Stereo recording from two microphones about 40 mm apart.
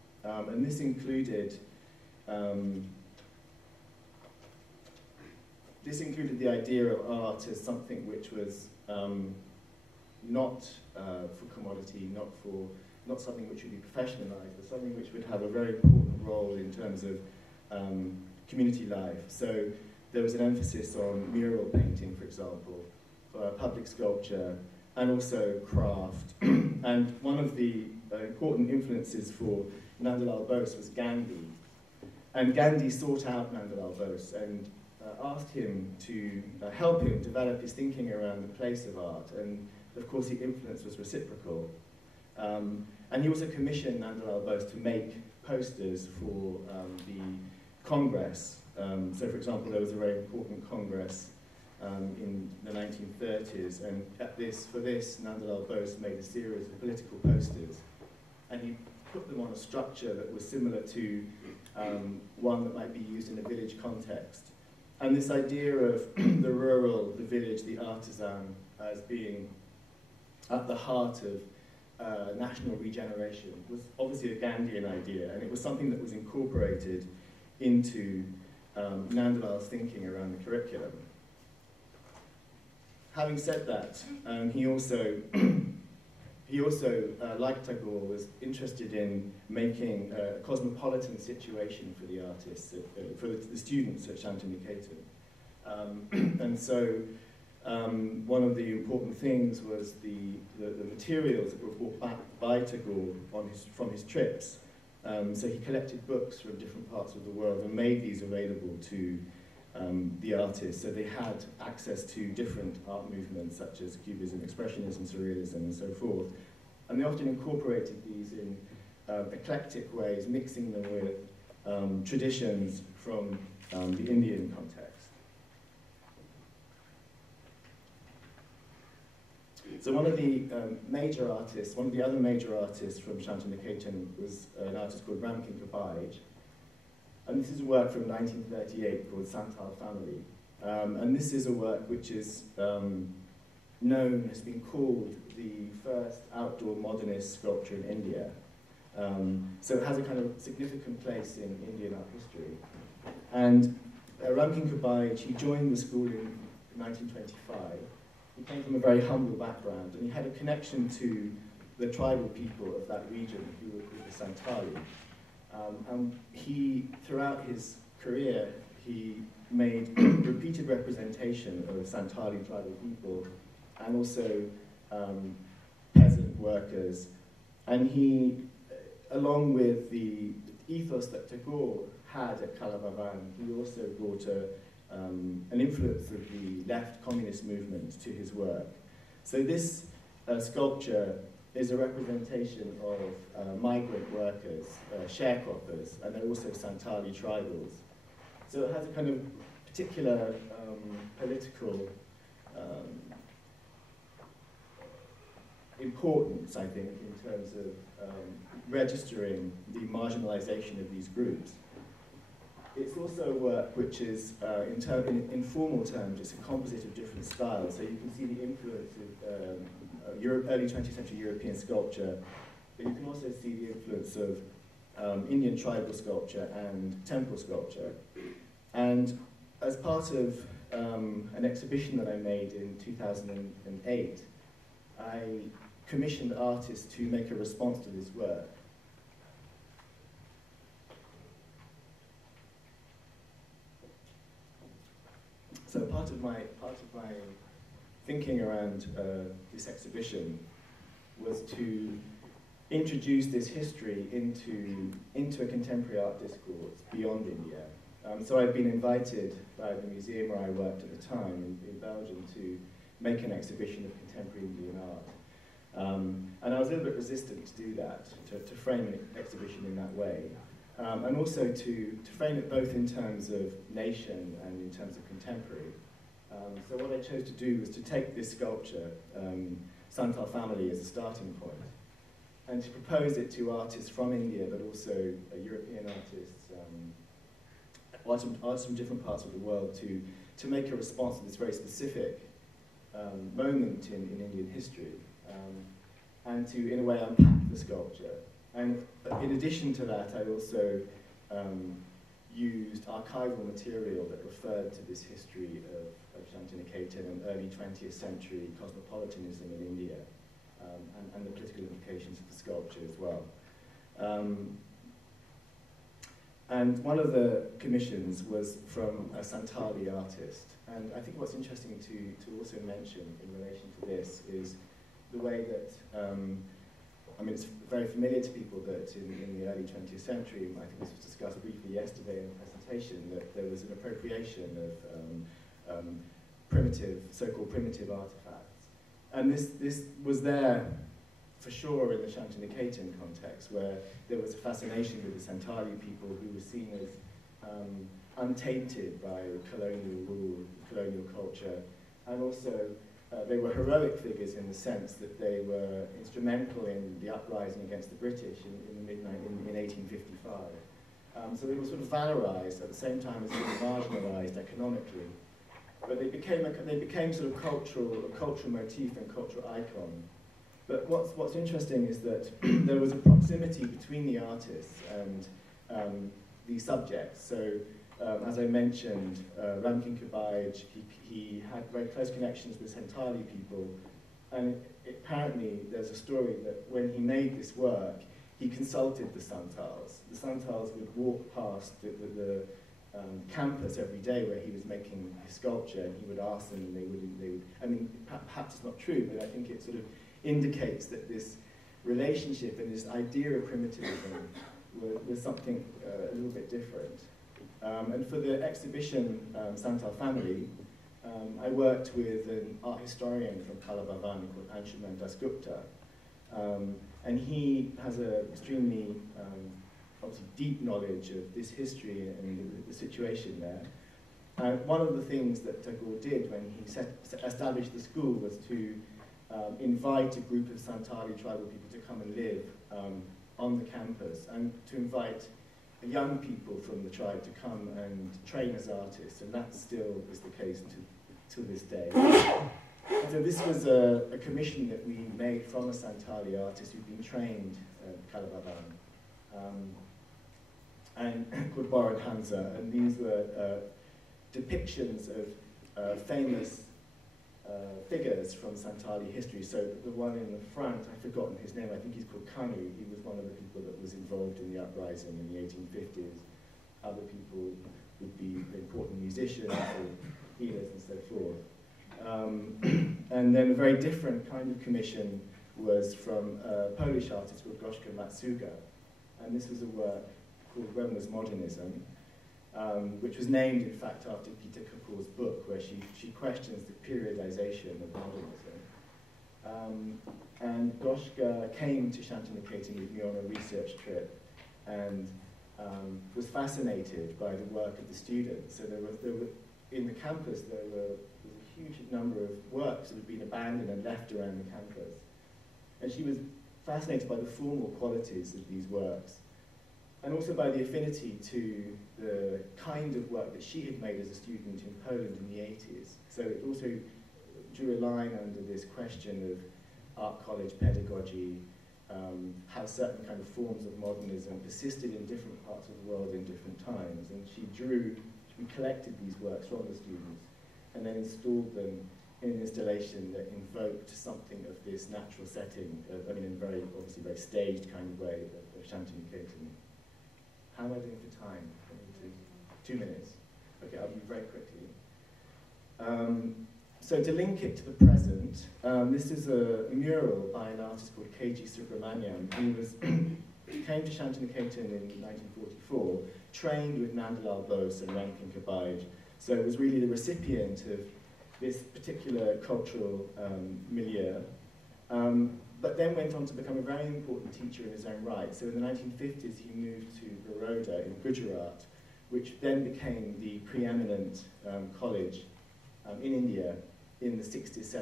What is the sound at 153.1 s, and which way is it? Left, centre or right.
A man's voice, centre.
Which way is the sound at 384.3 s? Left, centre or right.
Centre.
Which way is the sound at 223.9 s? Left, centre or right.
Centre.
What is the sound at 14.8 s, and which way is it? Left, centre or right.
A man's voice, centre.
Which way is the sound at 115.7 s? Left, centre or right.
Centre.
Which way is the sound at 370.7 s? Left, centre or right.
Centre.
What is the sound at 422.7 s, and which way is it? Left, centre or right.
A man's voice, centre.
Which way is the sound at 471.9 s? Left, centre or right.
Centre.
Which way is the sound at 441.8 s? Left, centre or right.
Right.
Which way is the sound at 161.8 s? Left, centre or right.
Centre.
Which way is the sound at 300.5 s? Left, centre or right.
Centre.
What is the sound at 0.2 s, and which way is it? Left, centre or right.
A man's voice, centre.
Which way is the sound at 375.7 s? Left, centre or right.
Centre.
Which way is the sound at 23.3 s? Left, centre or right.
Centre.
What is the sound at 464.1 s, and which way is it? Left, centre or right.
Speech, centre.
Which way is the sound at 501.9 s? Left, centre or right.
Centre.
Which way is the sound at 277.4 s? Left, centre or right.
Centre.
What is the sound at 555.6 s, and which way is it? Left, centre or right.
A man's voice, centre.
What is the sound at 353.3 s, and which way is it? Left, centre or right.
A man's voice, centre.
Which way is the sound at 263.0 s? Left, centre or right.
Centre.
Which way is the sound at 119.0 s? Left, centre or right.
Centre.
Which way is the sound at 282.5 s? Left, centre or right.
Centre.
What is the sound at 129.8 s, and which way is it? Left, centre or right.
Speech, centre.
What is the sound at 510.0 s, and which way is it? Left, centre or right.
A man's voice, centre.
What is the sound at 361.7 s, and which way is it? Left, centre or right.
Speech, centre.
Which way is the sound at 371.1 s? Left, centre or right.
Centre.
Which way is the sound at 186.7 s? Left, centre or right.
Centre.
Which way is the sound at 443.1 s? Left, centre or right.
Centre.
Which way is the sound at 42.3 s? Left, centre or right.
Centre.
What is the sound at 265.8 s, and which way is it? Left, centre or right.
A man's voice, centre.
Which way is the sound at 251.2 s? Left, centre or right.
Centre.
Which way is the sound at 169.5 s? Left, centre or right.
Centre.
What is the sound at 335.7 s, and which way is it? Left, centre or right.
A man's voice, centre.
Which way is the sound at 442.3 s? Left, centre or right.
Right.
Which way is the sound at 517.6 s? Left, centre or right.
Centre.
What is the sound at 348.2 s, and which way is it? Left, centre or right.
A man's voice, centre.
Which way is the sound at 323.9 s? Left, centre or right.
Centre.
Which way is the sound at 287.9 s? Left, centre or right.
Centre.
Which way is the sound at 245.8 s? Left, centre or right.
Centre.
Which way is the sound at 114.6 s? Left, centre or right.
Centre.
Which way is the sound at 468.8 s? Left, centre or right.
Centre.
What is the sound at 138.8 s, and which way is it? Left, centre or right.
A man's voice, centre.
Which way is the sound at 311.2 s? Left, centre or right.
Centre.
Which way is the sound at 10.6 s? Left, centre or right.
Centre.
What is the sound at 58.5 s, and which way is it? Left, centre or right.
Speech, centre.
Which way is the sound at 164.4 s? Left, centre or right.
Left.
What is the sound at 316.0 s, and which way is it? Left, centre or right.
Tick-tock, centre.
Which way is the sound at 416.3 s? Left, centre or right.
Centre.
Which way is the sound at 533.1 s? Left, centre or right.
Centre.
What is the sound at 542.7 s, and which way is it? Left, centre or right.
A man's voice, centre.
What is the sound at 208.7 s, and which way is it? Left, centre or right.
Speech, centre.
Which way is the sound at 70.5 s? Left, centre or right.
Centre.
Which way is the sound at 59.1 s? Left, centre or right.
Centre.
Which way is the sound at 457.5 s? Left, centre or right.
Centre.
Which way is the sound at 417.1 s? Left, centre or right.
Centre.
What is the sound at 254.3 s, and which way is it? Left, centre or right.
A man's voice, centre.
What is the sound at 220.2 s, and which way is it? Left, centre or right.
Speech, centre.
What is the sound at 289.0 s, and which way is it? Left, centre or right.
Speech, centre.